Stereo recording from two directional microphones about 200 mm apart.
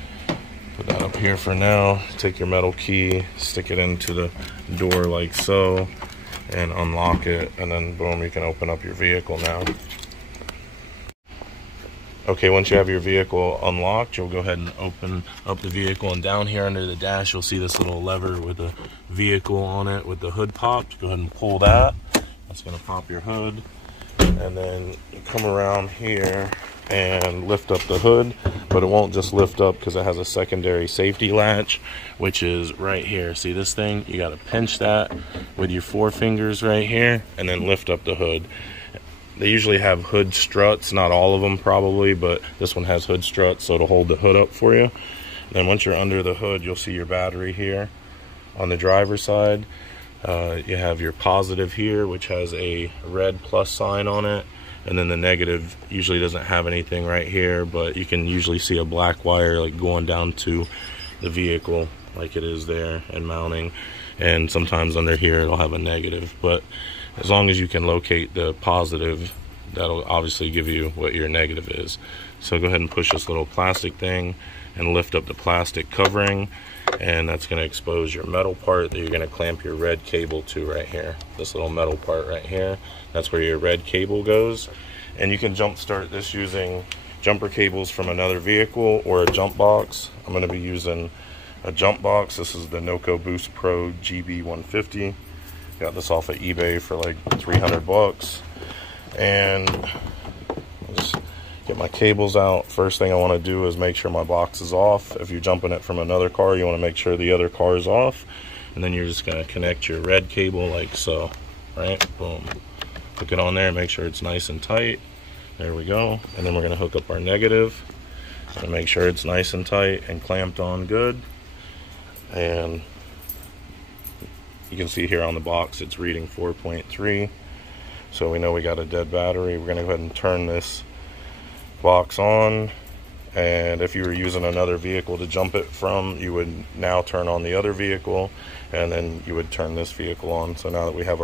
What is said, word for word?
Put that up here for now. Take your metal key, stick it into the door like so, and unlock it, and then boom, you can open up your vehicle now. Okay, once you have your vehicle unlocked, you'll go ahead and open up the vehicle, and down here under the dash you'll see this little lever with a vehicle on it with the hood popped. Go ahead and pull that. That's going to pop your hood, and then you come around here and lift up the hood, but it won't just lift up because it has a secondary safety latch, which is right here. See this thing? You got to pinch that with your four fingers right here and then lift up the hood. They usually have hood struts, not all of them probably, but this one has hood struts, so it'll hold the hood up for you. And then once you're under the hood, you'll see your battery here on the driver's side. Uh, you have your positive here, which has a red plus sign on it, and then the negative usually doesn't have anything right here, but you can usually see a black wire like going down to the vehicle like it is there and mounting, and sometimes under here it'll have a negative. But as long as you can locate the positive, that'll obviously give you what your negative is. So go ahead and push this little plastic thing and lift up the plastic covering, and that's going to expose your metal part that you're going to clamp your red cable to right here. This little metal part right here, that's where your red cable goes. And you can jump start this using jumper cables from another vehicle or a jump box. I'm going to be using a jump box. This is the Noco Boost Pro G B one fifty. Got this off of eBay for like three hundred bucks. And just get my cables out. First thing I want to do is make sure my box is off. If you're jumping it from another car, you want to make sure the other car is off. And then you're just going to connect your red cable like so. Right? Boom. Hook it on there, make sure it's nice and tight. There we go. And then we're going to hook up our negative and make sure it's nice and tight and clamped on good. And you can see here on the box it's reading four point three, so we know we got a dead battery. We're going to go ahead and turn this box on, and if you were using another vehicle to jump it from, you would now turn on the other vehicle, and then you would turn this vehicle on. So now that we have our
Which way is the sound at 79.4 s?
25° right (ahead or behind).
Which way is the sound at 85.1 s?
15° left (ahead or behind).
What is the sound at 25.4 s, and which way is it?
Speech, 15° left (ahead or behind).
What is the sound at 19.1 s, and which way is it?
Speech, 25° left (ahead or behind).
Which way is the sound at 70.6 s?
20° left (ahead or behind).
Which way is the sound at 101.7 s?
20° left (ahead or behind).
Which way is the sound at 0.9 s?
30° left (ahead or behind).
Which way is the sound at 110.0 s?
10° left (ahead or behind).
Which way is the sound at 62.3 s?
25° right (ahead or behind).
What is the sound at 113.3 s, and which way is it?
Speech, 10° left (ahead or behind).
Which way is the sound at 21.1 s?
45° left (ahead or behind).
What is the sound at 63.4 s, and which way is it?
Speech, 10° left (ahead or behind).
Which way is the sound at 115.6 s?
30° left (ahead or behind).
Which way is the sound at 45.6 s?
35° left (ahead or behind).